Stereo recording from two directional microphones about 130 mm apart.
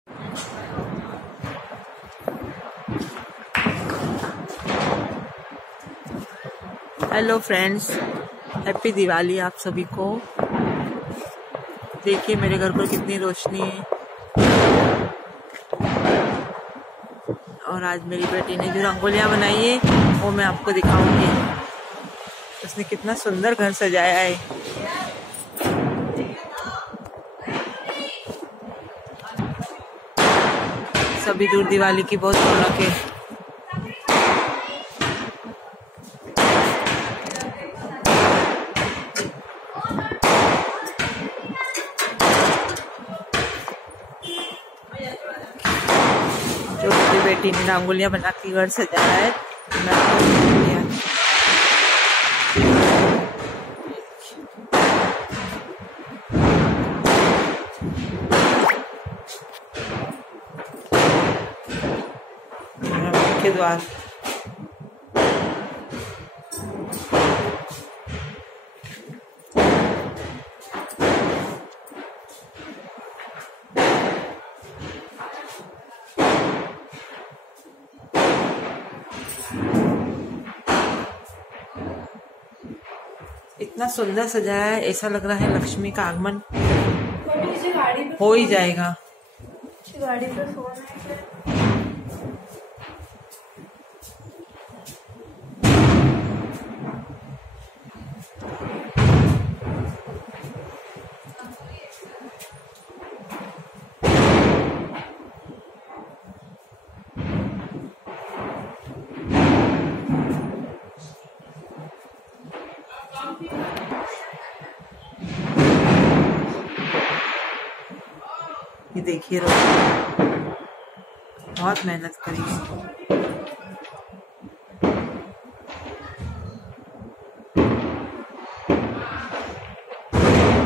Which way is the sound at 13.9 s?
25° right (ahead or behind).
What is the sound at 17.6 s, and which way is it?
Speech, 5° left (ahead or behind).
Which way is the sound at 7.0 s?
5° right (ahead or behind).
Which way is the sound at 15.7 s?
35° right (ahead or behind).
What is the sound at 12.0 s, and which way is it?
Speech, centre (ahead or behind).